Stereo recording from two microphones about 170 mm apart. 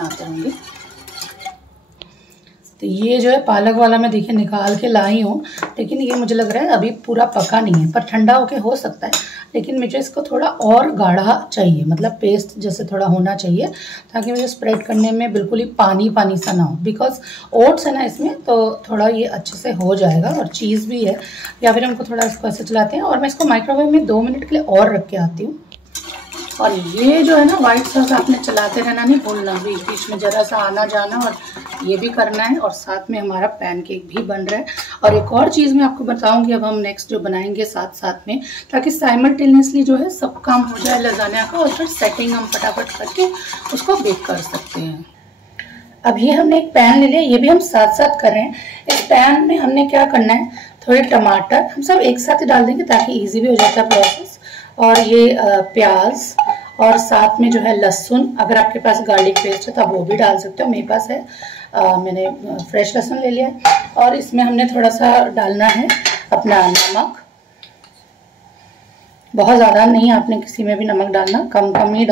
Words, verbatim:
बनाते होंगे। तो ये जो है पालक वाला मैं देखिए निकाल के लाई हूँ, लेकिन ये मुझे लग रहा है अभी पूरा पका नहीं है, पर ठंडा होके हो सकता है। लेकिन मुझे इसको थोड़ा और गाढ़ा चाहिए, मतलब पेस्ट जैसे थोड़ा होना चाहिए, ताकि मुझे स्प्रेड करने में बिल्कुल ही पानी पानी सा ना हो। बिकॉज ओट्स है ना इसमें, तो थोड़ा ये अच्छे से हो जाएगा, और चीज़ भी है। या फिर हमको थोड़ा इसको ऐसे चलाते हैं, और मैं इसको माइक्रोवेव में दो मिनट के लिए और रख के आती हूँ। और ये जो है ना वाइट सॉस आपने चलाते रहना, नहीं भूलना, बीच बीच में ज़रा सा आना जाना, और ये भी करना है। और साथ में हमारा पैनकेक भी बन रहा है। और एक और चीज़ मैं आपको बताऊंगी अब हम नेक्स्ट जो बनाएंगे साथ साथ में, ताकि साइमल्टेनियसली जो है सब काम हो जाए लजानिया का, और फिर सेटिंग हम फटाफट करके उसको बेक कर सकते हैं। अब ये हमने एक पैन ले लिया, ये भी हम साथ साथ कर रहे हैं। इस पैन में हमने क्या करना है, थोड़े टमाटर हम सब एक साथ ही डाल देंगे ताकि ईजी भी हो जाता है प्रोसेस। और ये प्याज, और साथ में जो है लहसुन, अगर आपके पास गार्लिक पेस्ट है तो आप वो भी डाल सकते हो, मेरे पास है, आ, मैंने फ्रेश लहसुन ले लिया है। और इसमें हमने थोड़ा सा डालना है अपना नमक, बहुत ज़्यादा नहीं, आपने किसी में भी नमक डालना, कम कम ही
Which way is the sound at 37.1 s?
10° right (ahead or behind).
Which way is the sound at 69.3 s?
25° left (ahead or behind).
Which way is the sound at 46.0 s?
20° left (ahead or behind).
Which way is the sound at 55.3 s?
30° left (ahead or behind).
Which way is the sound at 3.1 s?
5° right (ahead or behind).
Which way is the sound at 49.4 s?
35° left (ahead or behind).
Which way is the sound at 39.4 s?
5° right (ahead or behind).